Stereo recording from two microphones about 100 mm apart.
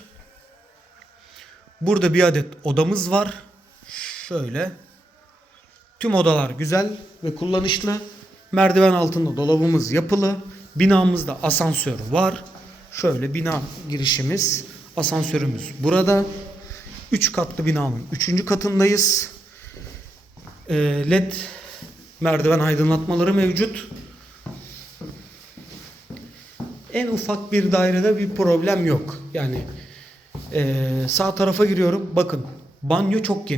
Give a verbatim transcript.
Burada bir adet odamız var. Şöyle. Tüm odalar güzel ve kullanışlı. Merdiven altında dolabımız yapılı. Binamızda asansör var. Şöyle bina girişimiz. Asansörümüz burada. üç katlı binanın üçüncü katındayız. L E D merdiven aydınlatmaları mevcut. En ufak bir dairede bir problem yok. Yani e, sağ tarafa giriyorum. Bakın banyo çok geniş.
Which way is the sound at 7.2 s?
60° left (ahead or behind).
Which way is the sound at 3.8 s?
10° left (ahead or behind).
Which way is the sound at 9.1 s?
40° left (ahead or behind).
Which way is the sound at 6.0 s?
15° left (ahead or behind).